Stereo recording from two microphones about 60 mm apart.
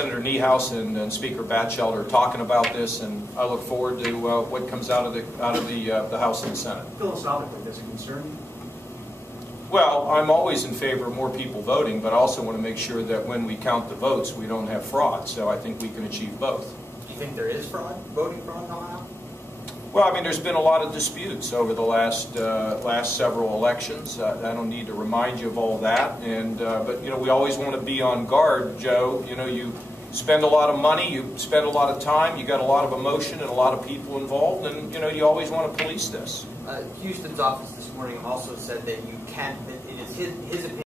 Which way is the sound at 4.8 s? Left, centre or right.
Left.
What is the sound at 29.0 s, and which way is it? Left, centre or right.
A man's voice, centre.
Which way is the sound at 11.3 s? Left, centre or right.
Left.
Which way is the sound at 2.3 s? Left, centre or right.
Left.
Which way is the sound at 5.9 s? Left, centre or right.
Centre.